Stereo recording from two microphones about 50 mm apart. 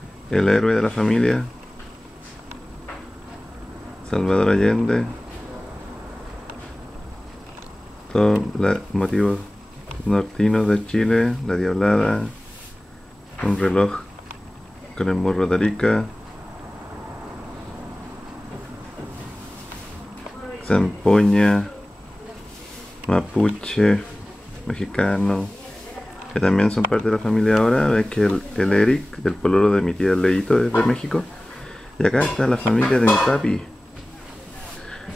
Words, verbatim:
el héroe de la familia, Salvador Allende. Todos los motivos nortinos de Chile, la diablada, un reloj con el morro de Arica, zampoña, mapuche, mexicano, que también son parte de la familia ahora. Ves que el, el Eric, el pololo de mi tía Leito, es de México. Y acá está la familia de mi papi.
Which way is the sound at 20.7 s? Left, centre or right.
Left.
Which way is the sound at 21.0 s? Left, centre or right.
Centre.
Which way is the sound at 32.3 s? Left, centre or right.
Centre.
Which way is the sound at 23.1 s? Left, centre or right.
Centre.